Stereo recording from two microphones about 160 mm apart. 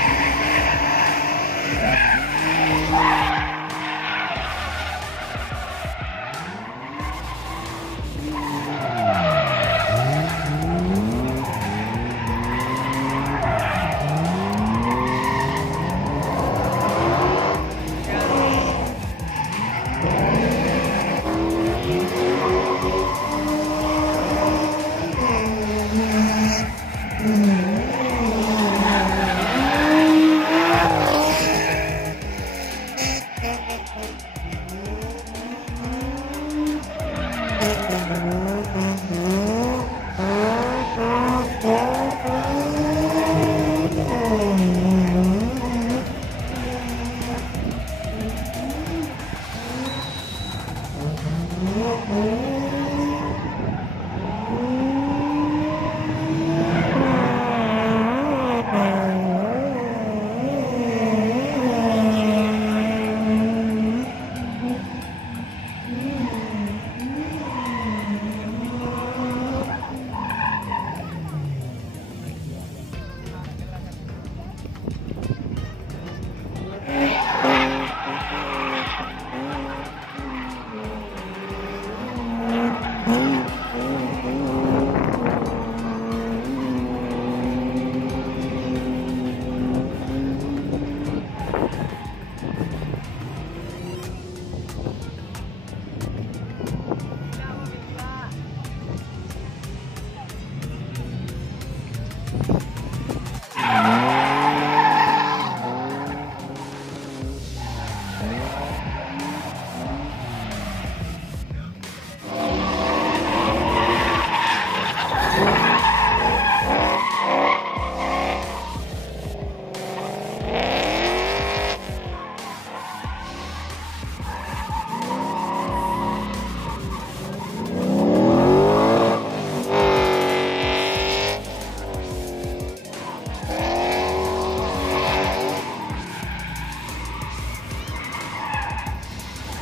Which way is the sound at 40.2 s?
20° left (ahead or behind).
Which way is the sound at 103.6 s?
Centre (ahead or behind).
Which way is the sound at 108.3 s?
20° right (ahead or behind).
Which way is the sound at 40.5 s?
5° left (ahead or behind).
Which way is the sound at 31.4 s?
70° right (ahead or behind).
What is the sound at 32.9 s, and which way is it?
Music, 70° right (ahead or behind).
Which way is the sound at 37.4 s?
10° left (ahead or behind).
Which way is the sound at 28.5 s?
20° left (ahead or behind).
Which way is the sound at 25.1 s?
55° left (ahead or behind).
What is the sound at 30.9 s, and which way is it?
Vehicle, 20° right (ahead or behind).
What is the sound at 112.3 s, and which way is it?
Vehicle, 35° right (ahead or behind).